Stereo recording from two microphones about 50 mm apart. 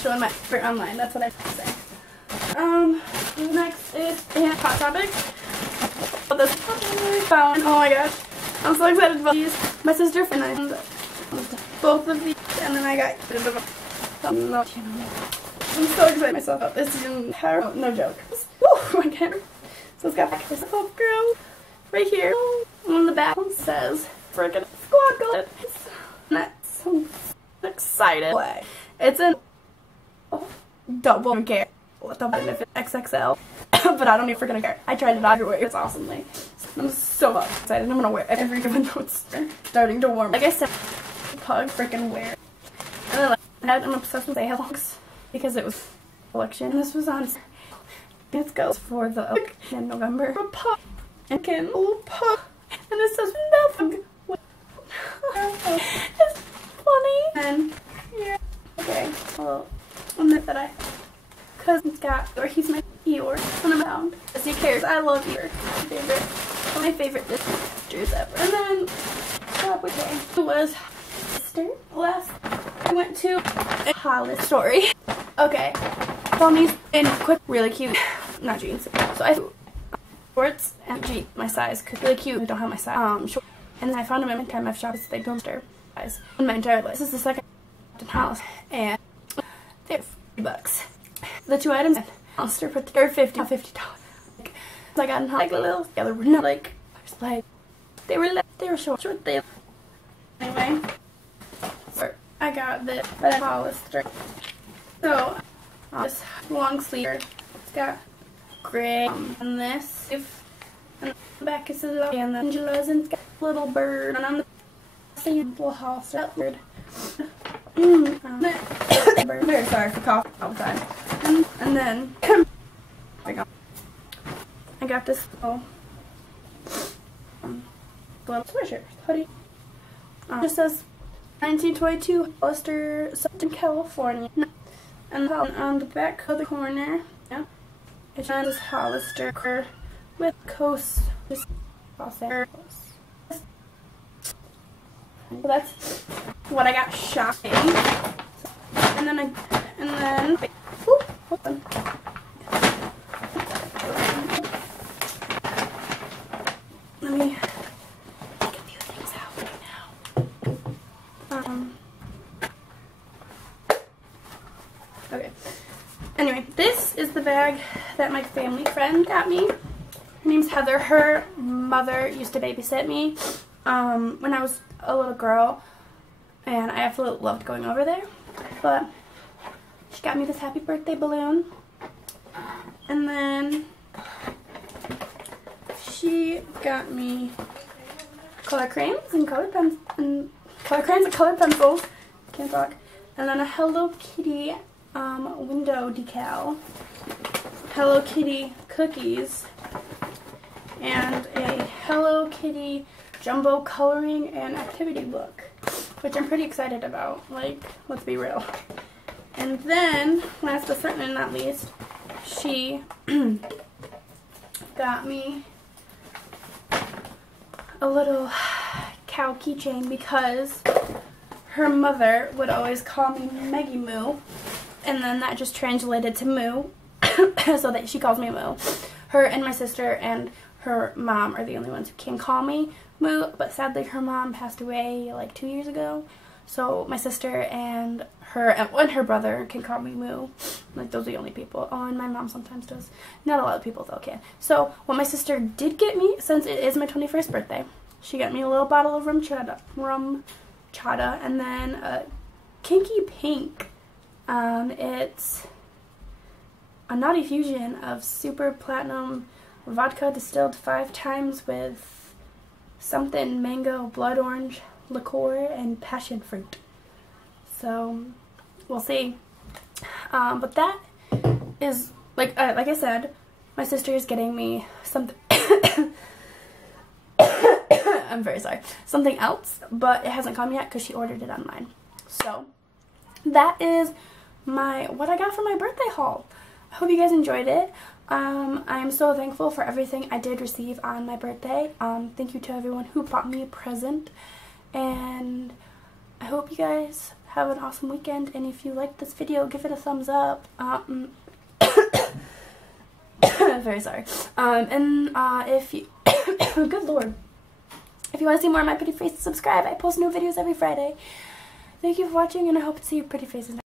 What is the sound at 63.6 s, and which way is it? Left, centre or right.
Speech, centre.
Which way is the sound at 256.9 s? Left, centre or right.
Centre.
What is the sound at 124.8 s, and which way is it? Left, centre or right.
Speech, centre.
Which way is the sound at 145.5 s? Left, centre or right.
Centre.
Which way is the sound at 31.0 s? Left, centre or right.
Centre.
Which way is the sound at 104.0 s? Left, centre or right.
Centre.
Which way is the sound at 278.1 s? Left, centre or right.
Centre.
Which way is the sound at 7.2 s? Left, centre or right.
Centre.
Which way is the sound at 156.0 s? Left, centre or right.
Centre.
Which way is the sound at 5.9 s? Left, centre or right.
Centre.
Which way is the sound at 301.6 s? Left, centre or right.
Centre.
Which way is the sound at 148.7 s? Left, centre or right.
Left.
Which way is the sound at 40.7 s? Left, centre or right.
Right.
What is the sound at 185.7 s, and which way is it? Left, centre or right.
Dishes, centre.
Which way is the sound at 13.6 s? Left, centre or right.
Centre.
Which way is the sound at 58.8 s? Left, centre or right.
Centre.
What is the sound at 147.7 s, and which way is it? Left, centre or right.
Speech, left.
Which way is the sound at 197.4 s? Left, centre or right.
Centre.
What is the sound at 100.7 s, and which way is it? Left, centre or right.
Speech, left.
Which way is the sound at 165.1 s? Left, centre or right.
Centre.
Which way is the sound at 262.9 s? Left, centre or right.
Centre.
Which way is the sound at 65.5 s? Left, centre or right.
Centre.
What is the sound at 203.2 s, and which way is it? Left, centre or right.
A woman's voice, centre.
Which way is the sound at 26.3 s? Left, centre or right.
Centre.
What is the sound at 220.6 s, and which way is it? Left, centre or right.
Dishes, centre.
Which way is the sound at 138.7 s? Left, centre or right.
Centre.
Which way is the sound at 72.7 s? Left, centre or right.
Centre.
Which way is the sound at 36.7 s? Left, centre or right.
Left.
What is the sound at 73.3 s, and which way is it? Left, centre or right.
A woman's voice, centre.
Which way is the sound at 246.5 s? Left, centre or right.
Centre.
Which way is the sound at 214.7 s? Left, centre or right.
Centre.